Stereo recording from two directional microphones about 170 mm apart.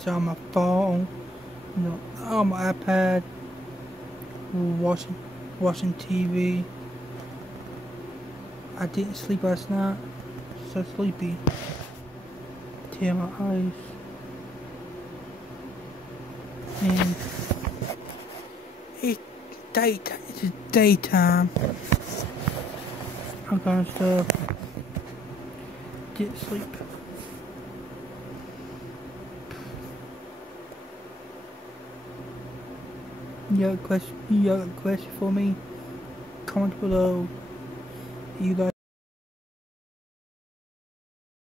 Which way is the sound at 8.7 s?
Centre (ahead or behind).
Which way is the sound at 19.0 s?
60° left (ahead or behind).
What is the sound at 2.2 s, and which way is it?
Speech, centre (ahead or behind).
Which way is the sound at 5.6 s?
Centre (ahead or behind).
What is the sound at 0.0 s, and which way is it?
Speech, centre (ahead or behind).